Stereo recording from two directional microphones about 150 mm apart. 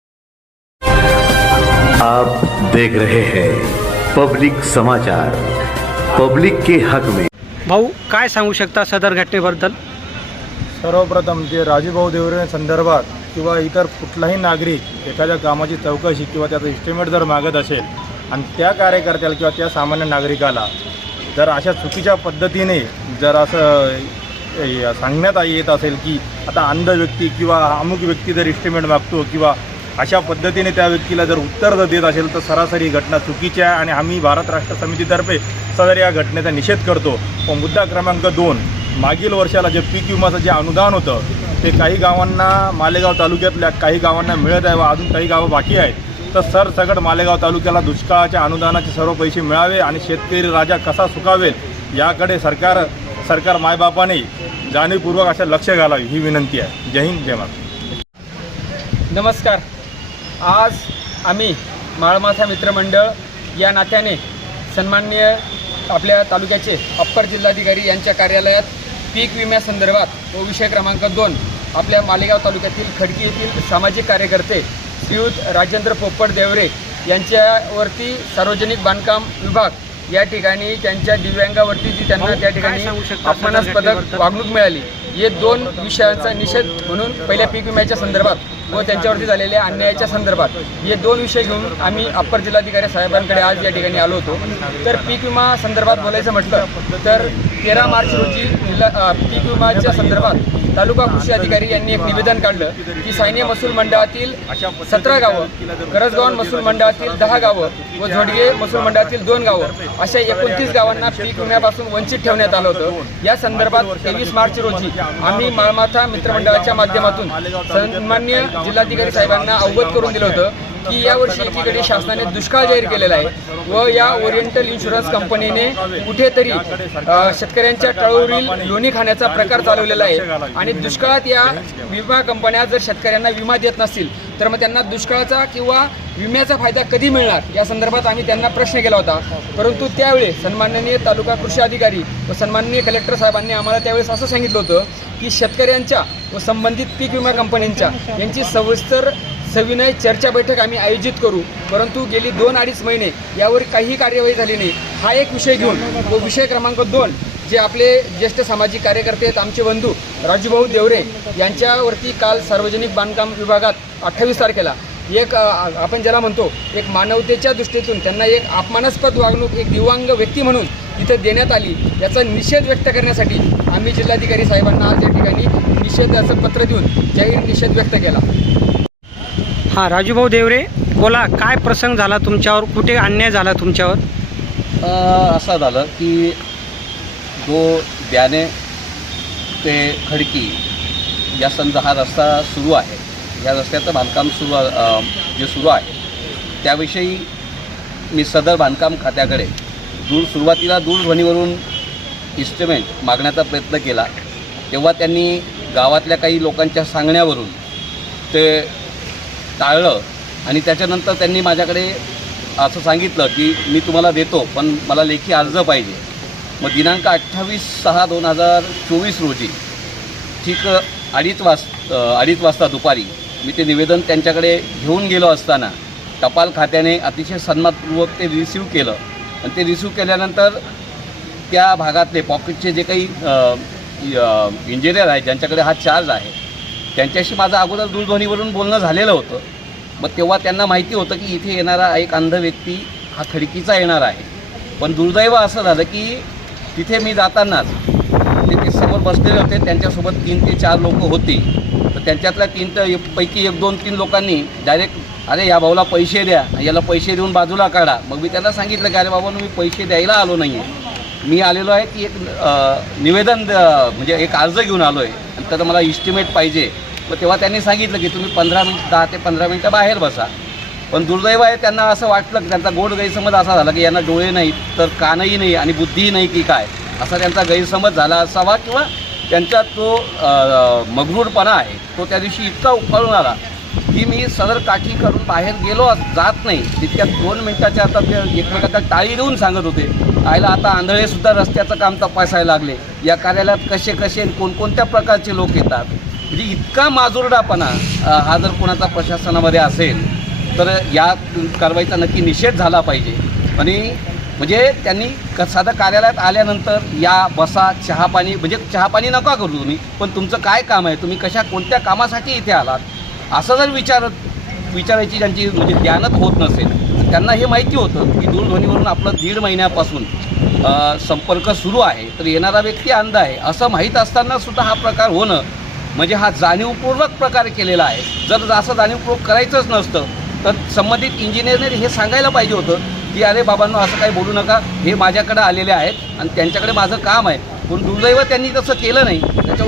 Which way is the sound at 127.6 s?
50° left (ahead or behind).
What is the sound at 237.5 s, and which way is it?
Speech, 30° left (ahead or behind).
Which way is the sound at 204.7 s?
30° left (ahead or behind).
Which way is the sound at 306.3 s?
30° left (ahead or behind).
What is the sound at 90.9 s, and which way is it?
Speech, 15° left (ahead or behind).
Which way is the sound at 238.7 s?
5° left (ahead or behind).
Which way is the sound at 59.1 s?
40° left (ahead or behind).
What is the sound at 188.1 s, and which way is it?
A man's voice, 30° left (ahead or behind).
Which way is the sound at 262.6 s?
Centre (ahead or behind).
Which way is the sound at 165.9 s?
60° left (ahead or behind).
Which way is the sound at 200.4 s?
30° left (ahead or behind).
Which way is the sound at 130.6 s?
50° left (ahead or behind).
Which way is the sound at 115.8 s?
50° left (ahead or behind).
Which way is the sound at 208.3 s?
30° left (ahead or behind).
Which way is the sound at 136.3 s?
65° left (ahead or behind).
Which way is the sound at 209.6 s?
30° left (ahead or behind).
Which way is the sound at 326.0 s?
30° left (ahead or behind).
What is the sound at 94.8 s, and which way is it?
Speech, 50° left (ahead or behind).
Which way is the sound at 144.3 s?
55° left (ahead or behind).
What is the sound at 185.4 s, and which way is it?
A man's voice, 30° left (ahead or behind).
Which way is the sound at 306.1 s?
5° left (ahead or behind).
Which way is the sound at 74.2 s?
50° left (ahead or behind).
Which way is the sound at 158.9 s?
65° left (ahead or behind).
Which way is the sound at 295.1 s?
30° left (ahead or behind).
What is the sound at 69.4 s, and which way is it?
Speech, 45° left (ahead or behind).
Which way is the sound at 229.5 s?
30° left (ahead or behind).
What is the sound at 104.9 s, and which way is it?
Speech, 40° left (ahead or behind).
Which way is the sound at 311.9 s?
30° left (ahead or behind).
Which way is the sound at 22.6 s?
25° left (ahead or behind).